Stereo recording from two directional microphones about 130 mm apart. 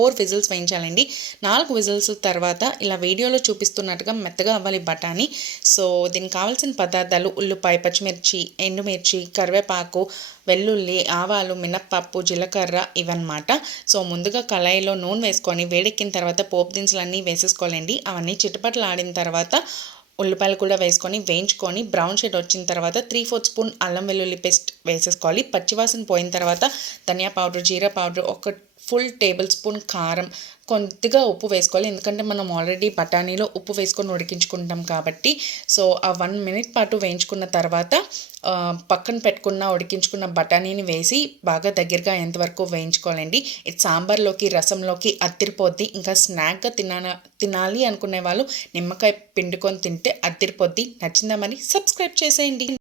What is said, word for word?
Four whistles వేయించాలండి. నాలుగు whistles తర్వాత ఇలా వీడియోలో చూపిస్తున్నట్టుగా మెత్తగా అవ్వాలి బఠానీ. సో దీనికి కావాల్సిన పదార్థాలు ఉల్లిపాయ, పచ్చిమిర్చి, ఎండుమిర్చి, కరివేపాకు, వెల్లుల్లి, ఆవాలు, మినప్పప్పు, జీలకర్ర ఇవన్నమాట. సో ముందుగా కళాయిలో నూనె వేసుకొని వేడెక్కిన తర్వాత పోపు దినుసులన్నీ వేసేసుకోవాలండి. అవన్నీ చిటపటలు ఆడిన తర్వాత ఉల్లిపాయలు కూడా వేసుకొని వేయించుకొని బ్రౌన్ షేడ్ వచ్చిన తర్వాత త్రీ ఫోర్త్ స్పూన్ అల్లం వెల్లుల్లి పేస్ట్ వేసేసుకోవాలి. పచ్చివాసన పోయిన తర్వాత ధనియా పౌడర్, జీరా పౌడర్, ఒక ఫుల్ టేబుల్ స్పూన్ కారం, కొద్దిగా ఉప్పు వేసుకోవాలి. ఎందుకంటే మనం ఆల్రెడీ బఠానీలో ఉప్పు వేసుకొని ఉడికించుకుంటాం కాబట్టి. సో ఆ వన్ మినిట్ పాటు వేయించుకున్న తర్వాత పక్కన పెట్టుకున్న ఉడికించుకున్న బఠానీని వేసి బాగా దగ్గరగా ఎంతవరకు వేయించుకోవాలండి. ఇది సాంబార్లోకి, రసంలోకి అద్దిరిపోద్ది. ఇంకా స్నాక్గా తినాలి తినాలి అనుకునే వాళ్ళు నిమ్మకాయ పిండుకొని తింటే అద్దిరిపోద్ది. నచ్చిందా మరి? సబ్స్క్రైబ్ చేసేయండి.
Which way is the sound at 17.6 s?
40° right (ahead or behind).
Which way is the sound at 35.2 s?
50° right (ahead or behind).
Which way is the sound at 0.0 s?
25° right (ahead or behind).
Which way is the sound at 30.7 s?
40° right (ahead or behind).